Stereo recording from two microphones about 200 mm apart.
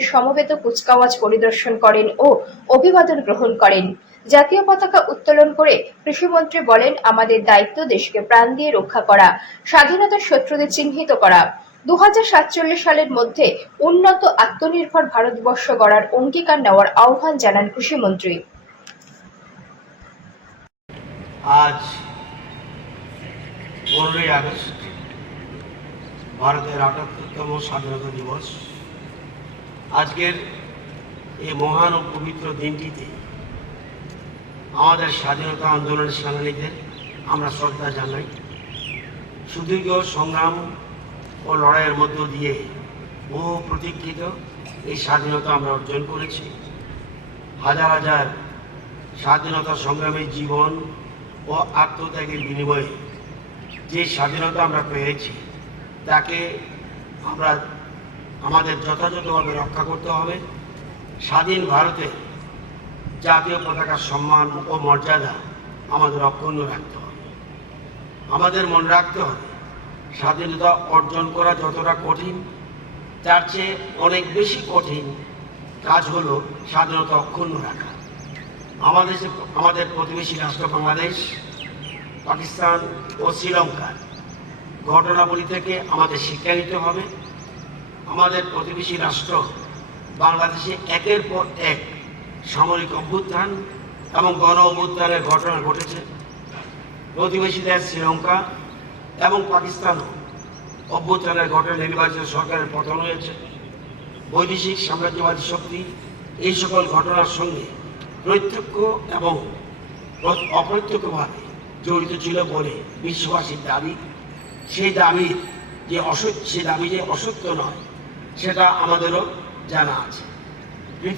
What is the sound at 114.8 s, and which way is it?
A man's voice, 45° right (ahead or behind).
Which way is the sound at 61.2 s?
45° right (ahead or behind).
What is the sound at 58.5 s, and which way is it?
A man's voice, 45° right (ahead or behind).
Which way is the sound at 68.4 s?
40° right (ahead or behind).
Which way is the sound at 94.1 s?
40° right (ahead or behind).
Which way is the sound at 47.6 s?
45° right (ahead or behind).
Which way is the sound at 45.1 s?
40° right (ahead or behind).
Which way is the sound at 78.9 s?
40° right (ahead or behind).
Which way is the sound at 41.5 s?
40° right (ahead or behind).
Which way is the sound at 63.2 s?
45° right (ahead or behind).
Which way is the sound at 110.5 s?
40° right (ahead or behind).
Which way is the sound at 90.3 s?
45° right (ahead or behind).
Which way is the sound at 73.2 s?
45° right (ahead or behind).